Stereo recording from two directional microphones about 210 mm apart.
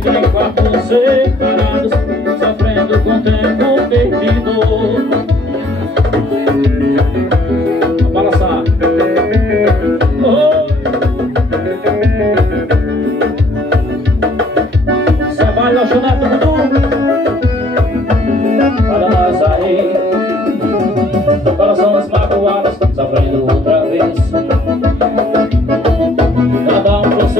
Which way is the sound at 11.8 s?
55° right (ahead or behind).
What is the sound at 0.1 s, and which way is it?
Music, 50° right (ahead or behind).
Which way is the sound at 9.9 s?
60° right (ahead or behind).